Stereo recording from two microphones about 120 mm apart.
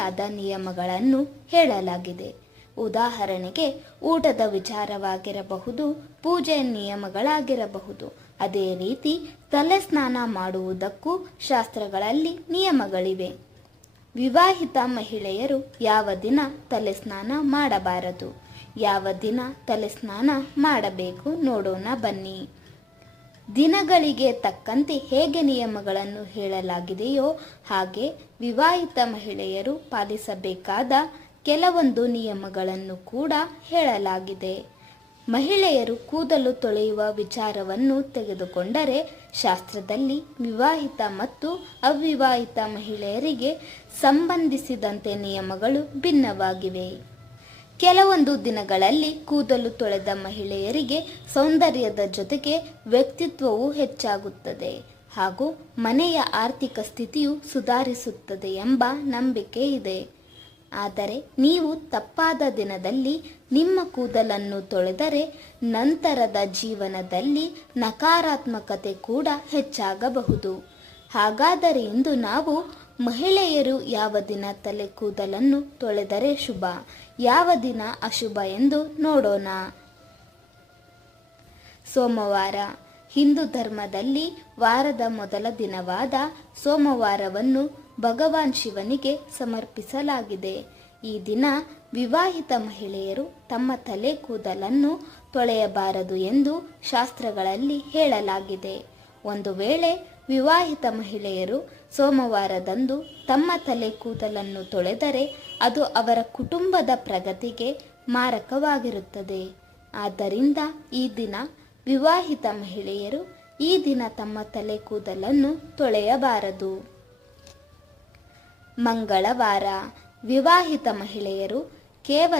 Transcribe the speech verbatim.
ಆದ ನಿಯಮಗಳನ್ನು ಹೇಳಲಾಗಿದೆ. ಉದಾಹರಣೆಗೆ ಊಟದ ವಿಚಾರವಾಗಿರಬಹುದು, ಪೂಜೆಯ ನಿಯಮಗಳಾಗಿರಬಹುದು. ಅದೇ ರೀತಿ ತಲೆ ಸ್ನಾನ ಮಾಡುವುದಕ್ಕೂ ಶಾಸ್ತ್ರಗಳಲ್ಲಿ ನಿಯಮಗಳಿವೆ. ವಿವಾಹಿತ ಮಹಿಳೆಯರು ಯಾವ ದಿನ ತಲೆ ಸ್ನಾನ ಮಾಡಬಾರದು, ಯಾವ ದಿನ ತಲೆ ಸ್ನಾನ ಮಾಡಬೇಕು ನೋಡೋಣ ಬನ್ನಿ. ದಿನಗಳಿಗೆ ತಕ್ಕಂತೆ ಹೇಗೆ ನಿಯಮಗಳನ್ನು ಹೇಳಲಾಗಿದೆಯೋ ಹಾಗೆ ವಿವಾಹಿತ ಮಹಿಳೆಯರು ಪಾಲಿಸಬೇಕಾದ ಕೆಲವೊಂದು ನಿಯಮಗಳನ್ನು ಕೂಡ ಹೇಳಲಾಗಿದೆ. ಮಹಿಳೆಯರು ಕೂದಲು ತೊಳೆಯುವ ವಿಚಾರವನ್ನು ತೆಗೆದುಕೊಂಡರೆ ಶಾಸ್ತ್ರದಲ್ಲಿ ವಿವಾಹಿತ ಮತ್ತು ಅವಿವಾಹಿತ ಮಹಿಳೆಯರಿಗೆ ಸಂಬಂಧಿಸಿದಂತೆ ನಿಯಮಗಳು ಭಿನ್ನವಾಗಿವೆ. ಕೆಲವೊಂದು ದಿನಗಳಲ್ಲಿ ಕೂದಲು ತೊಳೆದ ಮಹಿಳೆಯರಿಗೆ ಸೌಂದರ್ಯದ ಜೊತೆಗೆ ವ್ಯಕ್ತಿತ್ವವು ಹೆಚ್ಚಾಗುತ್ತದೆ ಹಾಗೂ ಮನೆಯ ಆರ್ಥಿಕ ಸ್ಥಿತಿಯು ಸುಧಾರಿಸುತ್ತದೆ ಎಂಬ ನಂಬಿಕೆ ಇದೆ. ಆದರೆ ನೀವು ತಪ್ಪಾದ ದಿನದಲ್ಲಿ ನಿಮ್ಮ ಕೂದಲನ್ನು ತೊಳೆದರೆ ನಂತರದ ಜೀವನದಲ್ಲಿ ನಕಾರಾತ್ಮಕತೆ ಕೂಡ ಹೆಚ್ಚಾಗಬಹುದು. ಹಾಗಾದರೆ ಇಂದು ನಾವು ಮಹಿಳೆಯರು ಯಾವ ದಿನ ತಲೆ ಕೂದಲನ್ನು ತೊಳೆದರೆ ಶುಭ, ಯಾವ ದಿನ ಅಶುಭ ಎಂದು ನೋಡೋಣ. ಸೋಮವಾರ. ಹಿಂದೂ ಧರ್ಮದಲ್ಲಿ ವಾರದ ಮೊದಲ ದಿನವಾದ ಸೋಮವಾರವನ್ನು ಭಗವಾನ್ ಶಿವನಿಗೆ ಸಮರ್ಪಿಸಲಾಗಿದೆ. ಈ ದಿನ ವಿವಾಹಿತ ಮಹಿಳೆಯರು ತಮ್ಮ ತಲೆ ಕೂದಲನ್ನು ತೊಳೆಯಬಾರದು ಎಂದು ಶಾಸ್ತ್ರಗಳಲ್ಲಿ ಹೇಳಲಾಗಿದೆ. ಒಂದು ವೇಳೆ ವಿವಾಹಿತ ಮಹಿಳೆಯರು ಸೋಮವಾರದಂದು ತಮ್ಮ ತಲೆ ಕೂದಲನ್ನು ತೊಳೆದರೆ ಅದು ಅವರ ಕುಟುಂಬದ ಪ್ರಗತಿಗೆ ಮಾರಕವಾಗಿರುತ್ತದೆ. ಆದ್ದರಿಂದ ಈ ದಿನ ವಿವಾಹಿತ ಮಹಿಳೆಯರು ಈ ದಿನ ತಮ್ಮ ತಲೆ ಕೂದಲನ್ನು ತೊಳೆಯಬಾರದು. ಮಂಗಳವಾರ. ವಿವಾಹಿತ ಮಹಿಳೆಯರು ಕೇವಲ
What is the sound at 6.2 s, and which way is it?
A woman's voice, 15° left (ahead or behind).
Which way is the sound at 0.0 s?
15° left (ahead or behind).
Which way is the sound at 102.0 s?
15° left (ahead or behind).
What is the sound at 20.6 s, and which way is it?
A woman's voice, 20° left (ahead or behind).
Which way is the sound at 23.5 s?
20° left (ahead or behind).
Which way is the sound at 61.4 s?
15° left (ahead or behind).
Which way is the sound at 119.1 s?
15° left (ahead or behind).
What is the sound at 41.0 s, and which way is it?
A woman's voice, 20° left (ahead or behind).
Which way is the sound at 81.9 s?
15° left (ahead or behind).